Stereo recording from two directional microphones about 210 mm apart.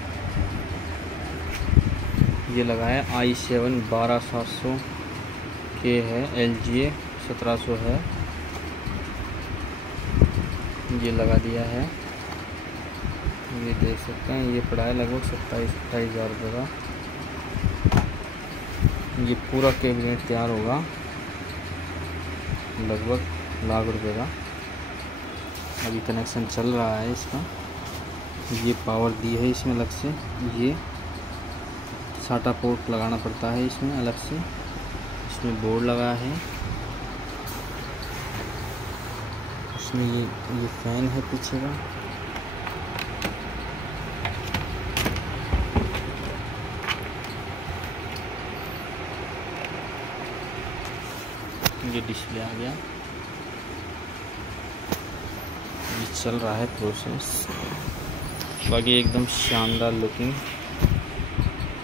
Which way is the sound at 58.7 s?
5° left (ahead or behind).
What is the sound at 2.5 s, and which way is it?
Speech, 10° left (ahead or behind).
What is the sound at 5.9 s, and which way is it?
Speech, centre (ahead or behind).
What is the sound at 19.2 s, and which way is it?
Speech, 15° left (ahead or behind).